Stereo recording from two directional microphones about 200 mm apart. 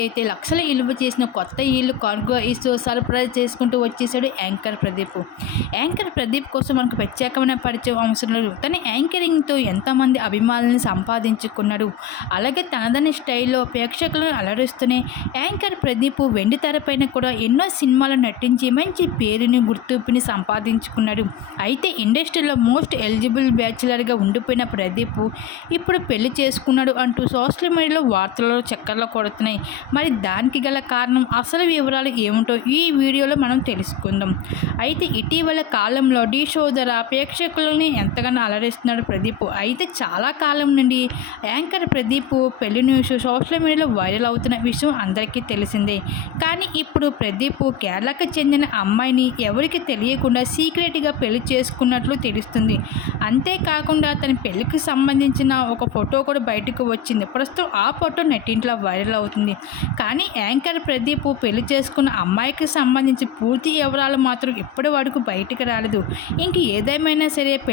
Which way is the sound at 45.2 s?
55° left (ahead or behind).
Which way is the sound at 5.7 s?
55° left (ahead or behind).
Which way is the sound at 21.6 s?
55° left (ahead or behind).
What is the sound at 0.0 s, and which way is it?
Speech, 50° left (ahead or behind).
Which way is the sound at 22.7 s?
55° left (ahead or behind).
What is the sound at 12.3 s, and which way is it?
A woman's voice, 55° left (ahead or behind).